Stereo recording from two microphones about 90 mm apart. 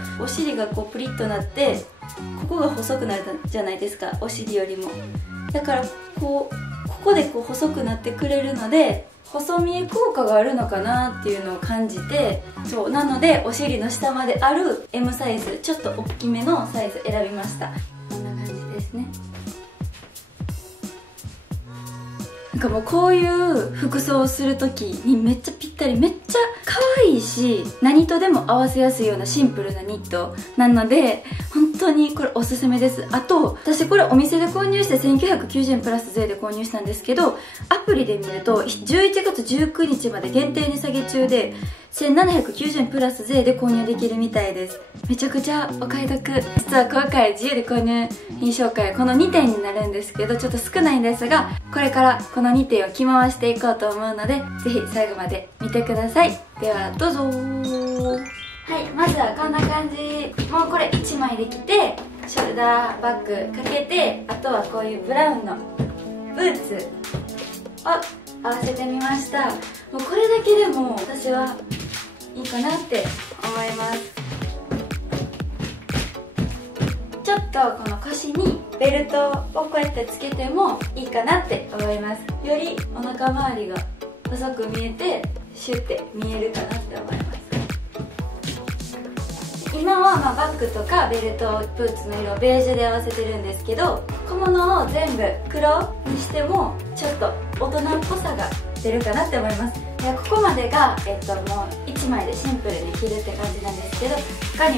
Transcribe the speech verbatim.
お尻がこうプリッとなってここが細くなるじゃないですか、お尻よりも。だからこうここでこう細くなってくれるので細見え効果があるのかなっていうのを感じて、そうなのでお尻の下まである エム サイズ、ちょっと大きめのサイズ選びました。こんな感じですね。なんかもうこういう服装をする時にめっちゃぴったり、めっちゃ可愛いし何とでも合わせやすいようなシンプルなニットなので本当にこれおすすめです。あと私これお店で購入してせんきゅうひゃくきゅうじゅうえんプラス税で購入したんですけど、アプリで見るとじゅういちがつじゅうくにちまで限定値下げ中でせんななひゃくきゅうじゅうえんプラス税で購入できるみたいです。めちゃくちゃお買い得。実は今回自由で購入品紹介このにてんになるんですけど、ちょっと少ないんですがこれからこのにてんを着回していこうと思うのでぜひ最後まで見てください。ではどうぞ。はい、まずはこんな感じ。もうこれいちまいで着てショルダーバッグかけて、あとはこういうブラウンのブーツを合わせてみました。もうこれだけでも私はいいかなって思います。ちょっとこの腰にベルトをこうやってつけてもいいかなって思います。よりお腹周りが細く見えてシュッて見えるかなって思います。今はまあバッグとかベルト、ブーツの色をベージュで合わせてるんですけど、小物を全部黒にしてもちょっと大人っぽさが出るかなって思います。いやここまでが、えっと、もういちまいでシンプルに着るって感じなんですけど、他に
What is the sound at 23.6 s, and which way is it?
A woman's voice, 5° left (ahead or behind).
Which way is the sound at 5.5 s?
5° left (ahead or behind).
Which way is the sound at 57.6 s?
5° right (ahead or behind).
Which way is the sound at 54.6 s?
5° left (ahead or behind).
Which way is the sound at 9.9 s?
Centre (ahead or behind).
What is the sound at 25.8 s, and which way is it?
Speech, 10° left (ahead or behind).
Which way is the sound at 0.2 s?
10° left (ahead or behind).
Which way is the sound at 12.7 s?
10° left (ahead or behind).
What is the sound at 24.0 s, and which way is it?
Speech, 15° left (ahead or behind).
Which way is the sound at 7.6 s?
15° left (ahead or behind).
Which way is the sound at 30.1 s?
10° left (ahead or behind).